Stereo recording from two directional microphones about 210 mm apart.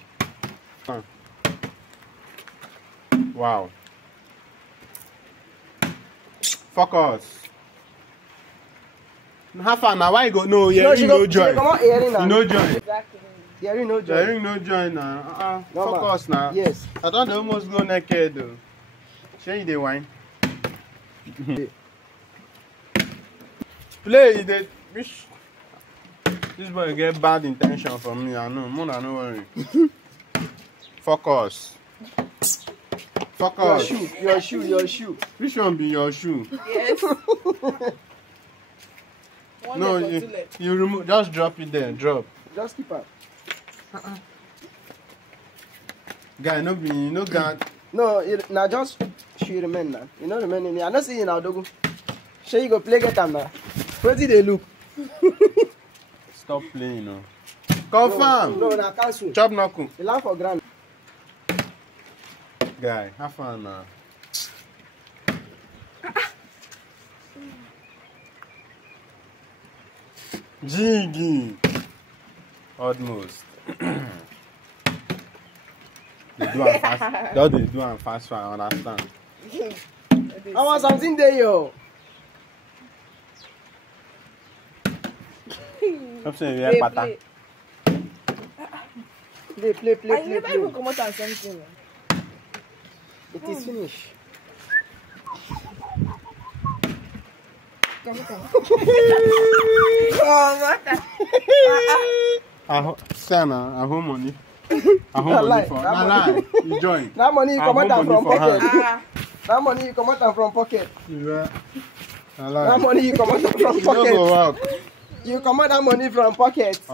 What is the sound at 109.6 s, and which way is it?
Speech, 35° left (ahead or behind).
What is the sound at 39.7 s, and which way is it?
Speech, 20° left (ahead or behind).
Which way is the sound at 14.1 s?
15° left (ahead or behind).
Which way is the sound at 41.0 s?
5° left (ahead or behind).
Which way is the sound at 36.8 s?
10° right (ahead or behind).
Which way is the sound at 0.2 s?
45° right (ahead or behind).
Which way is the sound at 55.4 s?
5° left (ahead or behind).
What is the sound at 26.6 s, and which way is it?
Speech, 10° left (ahead or behind).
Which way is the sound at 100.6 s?
10° right (ahead or behind).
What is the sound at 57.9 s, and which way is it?
Speech, 20° left (ahead or behind).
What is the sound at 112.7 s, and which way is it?
Speech, 45° left (ahead or behind).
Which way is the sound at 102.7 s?
10° left (ahead or behind).